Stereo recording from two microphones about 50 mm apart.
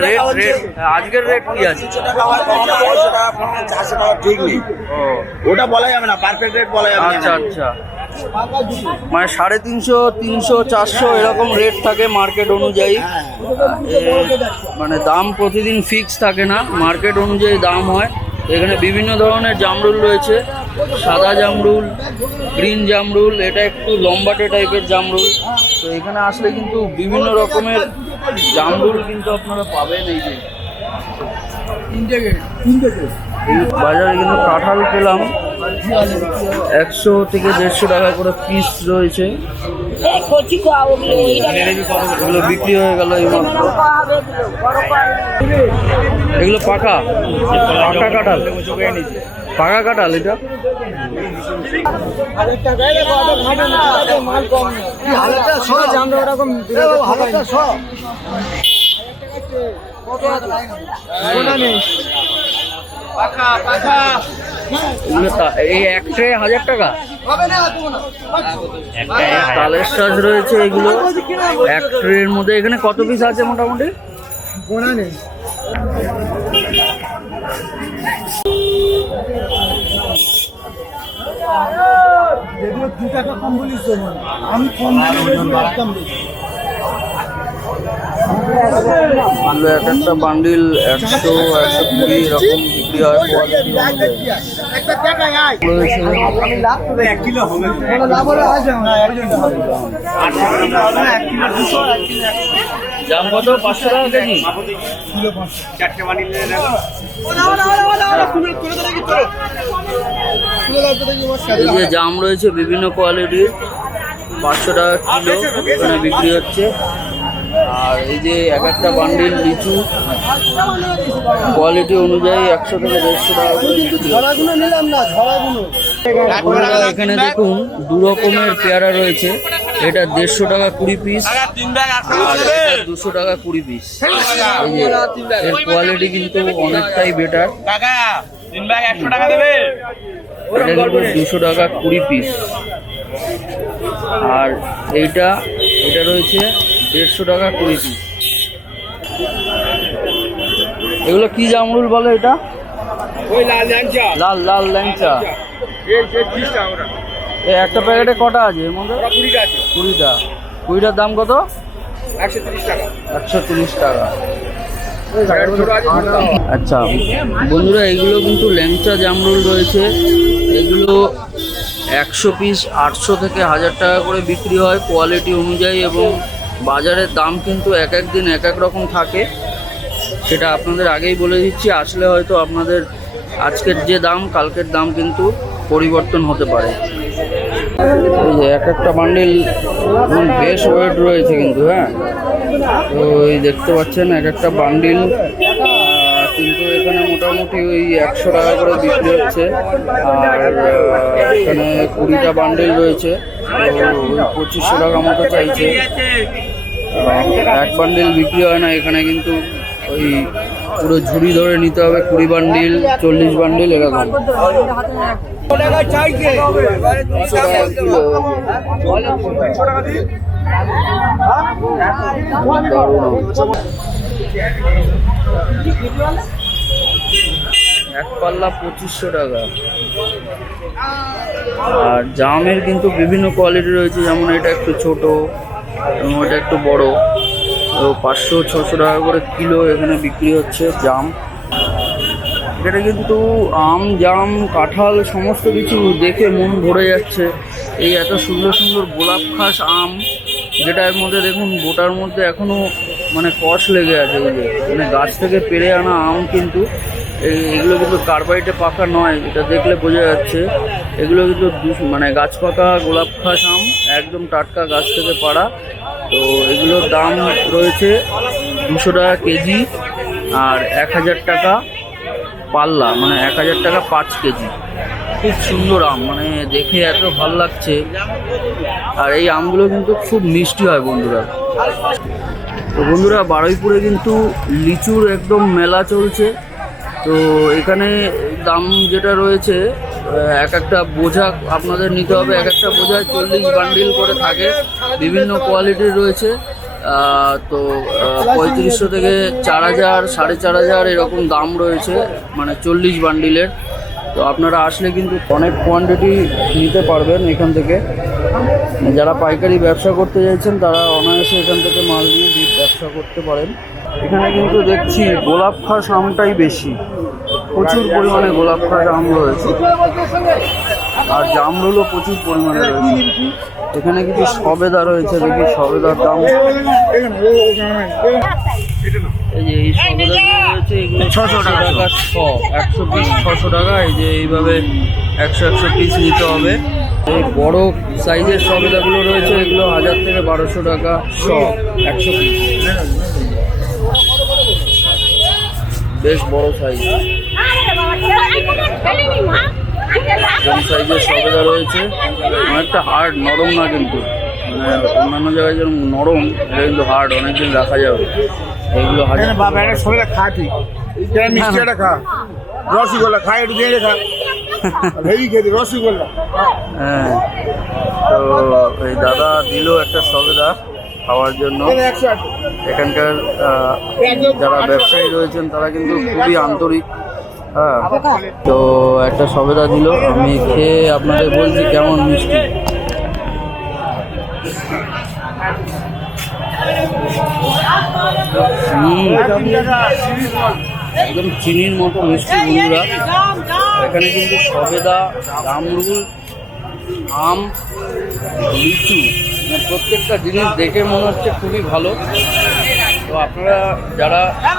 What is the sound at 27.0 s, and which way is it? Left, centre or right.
Speech, left.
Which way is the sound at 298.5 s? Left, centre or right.
Centre.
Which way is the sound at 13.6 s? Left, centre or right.
Left.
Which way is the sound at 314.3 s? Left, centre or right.
Left.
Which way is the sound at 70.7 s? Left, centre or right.
Left.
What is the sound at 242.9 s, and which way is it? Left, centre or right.
A man's voice, centre.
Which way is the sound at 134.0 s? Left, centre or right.
Left.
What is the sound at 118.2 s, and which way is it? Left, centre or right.
Speech, left.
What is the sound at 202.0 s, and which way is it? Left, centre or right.
Speech, left.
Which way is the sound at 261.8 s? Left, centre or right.
Left.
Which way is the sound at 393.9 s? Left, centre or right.
Centre.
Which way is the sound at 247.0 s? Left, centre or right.
Centre.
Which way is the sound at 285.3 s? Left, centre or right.
Left.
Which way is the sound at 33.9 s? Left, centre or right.
Centre.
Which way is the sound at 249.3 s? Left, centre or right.
Right.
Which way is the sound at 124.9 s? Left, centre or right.
Left.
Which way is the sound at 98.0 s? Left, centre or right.
Centre.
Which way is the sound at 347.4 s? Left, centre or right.
Centre.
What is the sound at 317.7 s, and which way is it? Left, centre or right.
Speech, centre.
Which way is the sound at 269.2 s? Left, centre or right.
Left.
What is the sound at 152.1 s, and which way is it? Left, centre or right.
Speech, left.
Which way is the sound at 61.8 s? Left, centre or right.
Centre.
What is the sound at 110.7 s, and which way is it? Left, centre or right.
Speech, left.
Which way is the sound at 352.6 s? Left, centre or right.
Left.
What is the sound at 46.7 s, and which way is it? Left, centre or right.
Speech, centre.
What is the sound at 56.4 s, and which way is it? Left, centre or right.
A man's voice, left.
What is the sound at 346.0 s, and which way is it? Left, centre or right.
Speech, left.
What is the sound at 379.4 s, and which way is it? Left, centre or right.
Speech, left.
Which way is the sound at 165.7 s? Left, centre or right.
Left.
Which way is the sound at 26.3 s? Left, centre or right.
Left.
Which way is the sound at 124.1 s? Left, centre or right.
Left.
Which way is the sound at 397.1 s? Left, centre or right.
Left.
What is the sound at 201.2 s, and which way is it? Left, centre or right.
Speech, centre.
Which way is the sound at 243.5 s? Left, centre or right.
Left.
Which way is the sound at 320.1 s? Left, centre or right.
Right.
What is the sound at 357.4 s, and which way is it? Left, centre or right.
Speech, left.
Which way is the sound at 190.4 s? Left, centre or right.
Centre.